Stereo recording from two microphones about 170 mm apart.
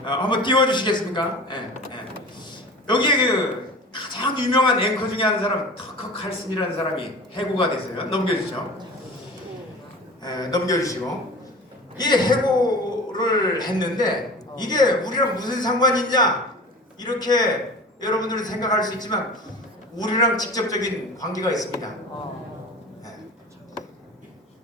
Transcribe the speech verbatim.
어, 한번 띄워주시겠습니까? 예, 예. 여기에 그 가장 유명한 앵커 중에 한 사람, 터커 칼슨이라는 사람이 해고가 됐어요. 넘겨주죠. 예, 넘겨주시고. 이게 해고를 했는데 이게 우리랑 무슨 상관이 있냐? 이렇게 여러분들은 생각할 수 있지만 우리랑 직접적인 관계가 있습니다.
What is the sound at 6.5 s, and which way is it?
A man's voice, 30° left (ahead or behind).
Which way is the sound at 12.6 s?
25° left (ahead or behind).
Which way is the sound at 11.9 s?
25° left (ahead or behind).